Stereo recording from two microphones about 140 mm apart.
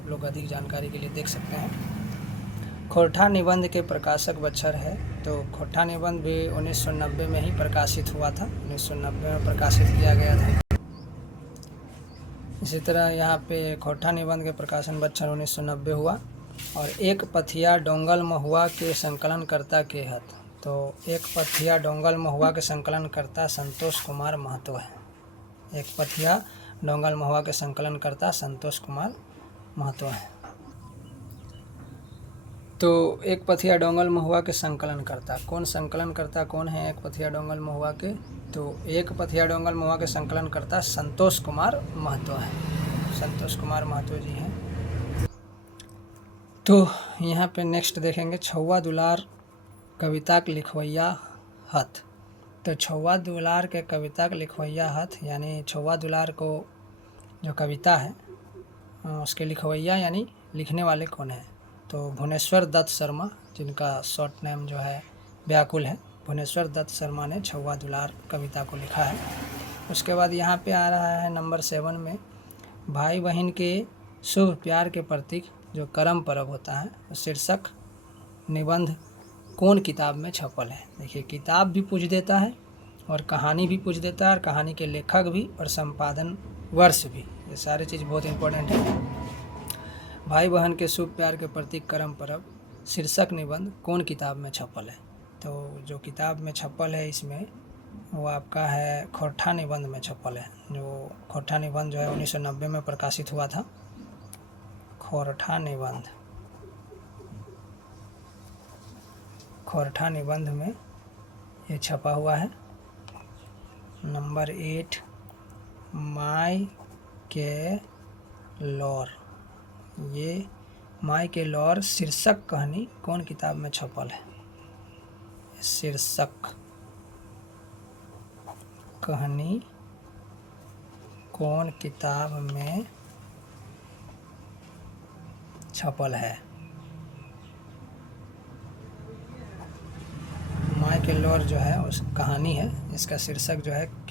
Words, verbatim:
लोग अधिक जानकारी के लिए देख सकते हैं। खोरठा निबंध के प्रकाशक बच्छर है। तो खोरठा निबंध भी उन्नीस सौ नब्बे में ही प्रकाशित हुआ था, उन्नीस सौ नब्बे में प्रकाशित किया गया था। इसी तरह यहाँ पे खोरठा निबंध के प्रकाशन बच्छर उन्नीस सौ नब्बे हुआ। और एक पथिया डोंगल महुआ के संकलनकर्ता के हत। तो एक पथिया डोंगल महुआ के संकलनकर्ता संतोष कुमार महतो है। एक पथिया डोंगल महुआ के संकलनकर्ता संतोष कुमार महतो है। तो एक पथिया डोंगल महुआ के संकलनकर्ता कौन संकलनकर्ता कौन है एक पथिया डोंगल महुआ के? तो एक पथिया डोंगल महुआ के संकलनकर्ता संतोष कुमार महतो है। संतोष कुमार महतो जी हैं। तो यहाँ पे नेक्स्ट देखेंगे छौवा दुलार कविता के लिखवैया हथ। तो छौवा दुलार के कविता के लिखवैया हथ यानी छौवा दुलार को जो कविता है उसके लिखवैया यानी लिखने वाले कौन है? तो भुवनेश्वर दत्त शर्मा, जिनका शॉर्ट नेम जो है व्याकुल है। भुवनेश्वर दत्त शर्मा ने छौवा दुलार कविता को लिखा है। उसके बाद यहाँ पे आ रहा है नंबर सेवन में भाई बहन के शुभ प्यार के प्रतीक जो करम पर्व होता है, शीर्षक निबंध कौन किताब में छपल है? देखिए किताब भी पूछ देता है और कहानी भी पूछ देता है और कहानी के लेखक भी और संपादन वर्ष भी, ये सारी चीज़ बहुत इंपॉर्टेंट है। भाई बहन के शुभ प्यार के प्रतीक करम पर्व शीर्षक निबंध कौन किताब में छपल है? तो जो किताब में छपल है इसमें वो आपका है खोरठा निबंध में छपल है। जो खोरठा निबंध जो है उन्नीस सौ नब्बे में प्रकाशित हुआ था। खोरठा निबंध खोरठा निबंध में ये छपा हुआ है। नंबर एट माई के लौर, ये माई के लौर शीर्षक कहानी कौन किताब में छपल है? शीर्षक कहानी कौन किताब में छपल है? माई के लौर जो है उस कहानी है, इसका शीर्षक जो है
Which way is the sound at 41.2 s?
40° left (ahead or behind).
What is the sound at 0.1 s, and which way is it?
Speech, 40° left (ahead or behind).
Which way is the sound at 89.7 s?
50° left (ahead or behind).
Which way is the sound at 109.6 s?
60° left (ahead or behind).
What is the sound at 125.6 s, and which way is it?
Speech, 55° left (ahead or behind).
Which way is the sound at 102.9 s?
50° left (ahead or behind).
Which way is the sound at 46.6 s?
45° left (ahead or behind).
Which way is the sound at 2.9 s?
45° left (ahead or behind).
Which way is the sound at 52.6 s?
60° left (ahead or behind).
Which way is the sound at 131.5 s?
55° left (ahead or behind).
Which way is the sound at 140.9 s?
55° left (ahead or behind).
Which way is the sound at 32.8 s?
40° left (ahead or behind).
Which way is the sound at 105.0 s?
55° left (ahead or behind).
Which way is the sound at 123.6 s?
55° left (ahead or behind).